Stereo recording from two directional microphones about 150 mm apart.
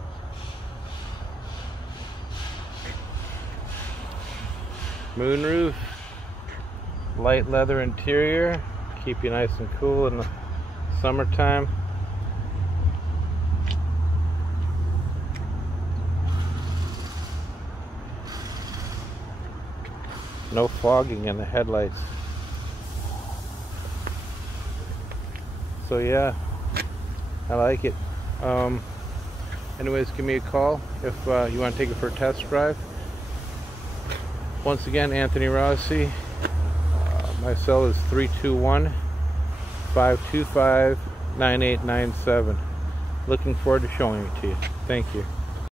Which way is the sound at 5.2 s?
10° right (ahead or behind).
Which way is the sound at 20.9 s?
15° left (ahead or behind).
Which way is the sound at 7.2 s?
10° left (ahead or behind).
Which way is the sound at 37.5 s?
10° left (ahead or behind).